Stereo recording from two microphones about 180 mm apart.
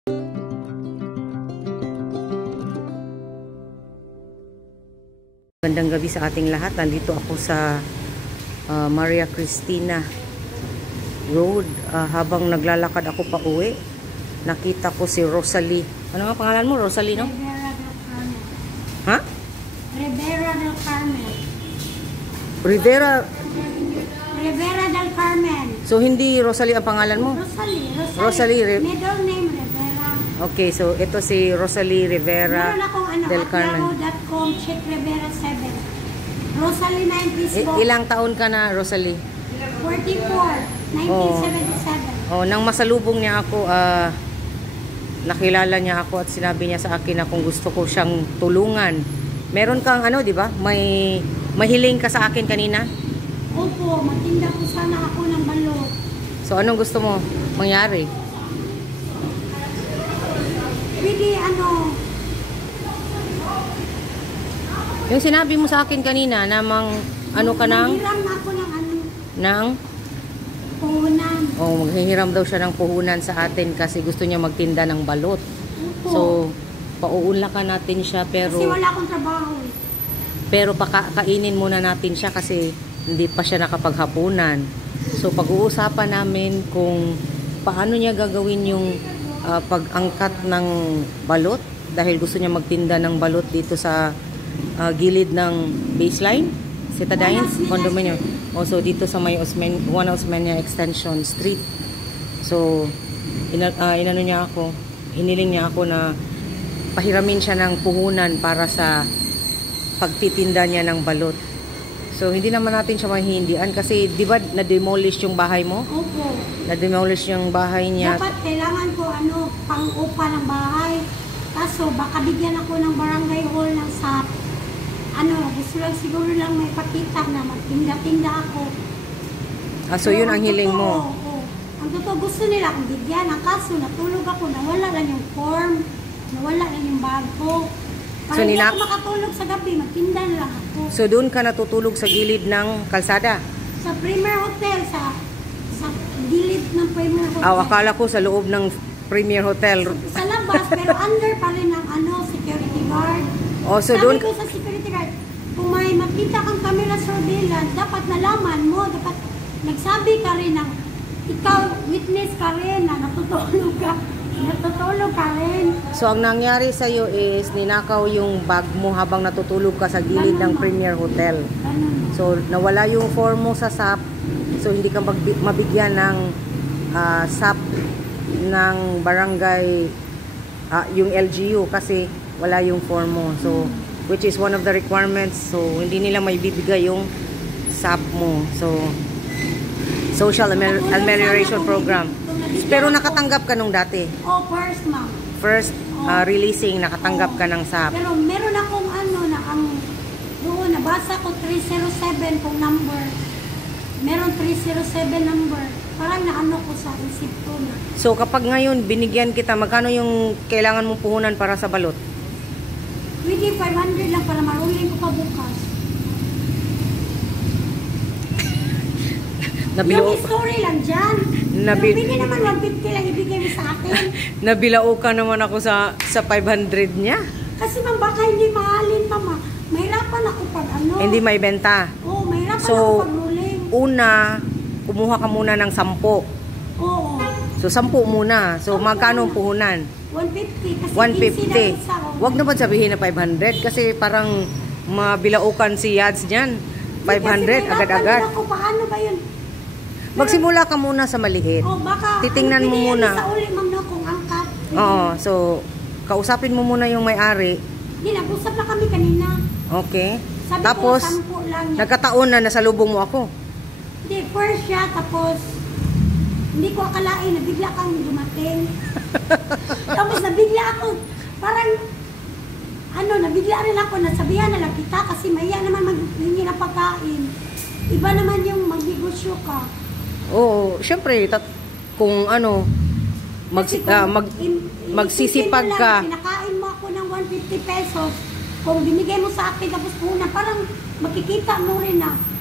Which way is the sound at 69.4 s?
30° left (ahead or behind).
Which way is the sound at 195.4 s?
10° left (ahead or behind).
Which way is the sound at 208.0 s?
5° left (ahead or behind).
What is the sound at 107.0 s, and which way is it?
Speech, 20° left (ahead or behind).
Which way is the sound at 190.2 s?
15° left (ahead or behind).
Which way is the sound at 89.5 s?
20° left (ahead or behind).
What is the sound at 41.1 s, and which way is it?
Speech, 10° left (ahead or behind).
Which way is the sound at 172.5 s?
20° right (ahead or behind).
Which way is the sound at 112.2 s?
25° left (ahead or behind).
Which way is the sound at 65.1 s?
25° left (ahead or behind).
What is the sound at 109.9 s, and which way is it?
Speech, 15° left (ahead or behind).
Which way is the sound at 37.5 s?
20° left (ahead or behind).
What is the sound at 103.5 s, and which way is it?
Speech, 30° left (ahead or behind).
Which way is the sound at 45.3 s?
10° left (ahead or behind).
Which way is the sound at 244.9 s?
5° left (ahead or behind).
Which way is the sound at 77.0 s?
25° left (ahead or behind).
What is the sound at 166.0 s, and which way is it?
A woman's voice, 25° right (ahead or behind).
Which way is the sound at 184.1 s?
15° right (ahead or behind).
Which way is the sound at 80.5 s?
25° left (ahead or behind).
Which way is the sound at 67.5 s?
30° left (ahead or behind).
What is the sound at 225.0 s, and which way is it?
Speech, 5° right (ahead or behind).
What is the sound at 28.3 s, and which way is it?
A woman's voice, 20° left (ahead or behind).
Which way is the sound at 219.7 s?
5° left (ahead or behind).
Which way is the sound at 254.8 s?
15° left (ahead or behind).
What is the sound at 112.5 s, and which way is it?
Speech, 20° left (ahead or behind).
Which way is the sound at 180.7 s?
15° right (ahead or behind).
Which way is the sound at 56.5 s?
20° left (ahead or behind).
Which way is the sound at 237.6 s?
15° left (ahead or behind).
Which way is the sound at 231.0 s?
15° left (ahead or behind).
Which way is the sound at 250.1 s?
15° left (ahead or behind).